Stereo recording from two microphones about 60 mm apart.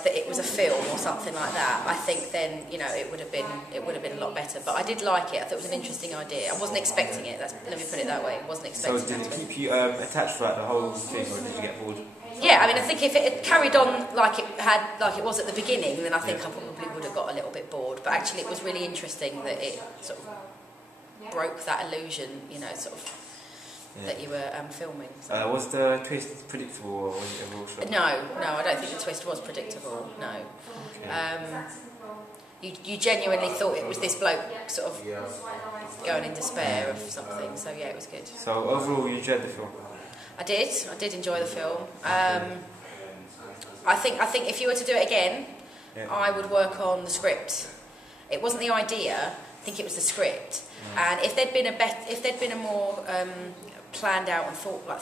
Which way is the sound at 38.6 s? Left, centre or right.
Right.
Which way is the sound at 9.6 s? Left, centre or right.
Right.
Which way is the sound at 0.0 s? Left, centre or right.
Centre.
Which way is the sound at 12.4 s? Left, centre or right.
Centre.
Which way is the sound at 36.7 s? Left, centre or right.
Centre.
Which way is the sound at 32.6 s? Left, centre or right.
Centre.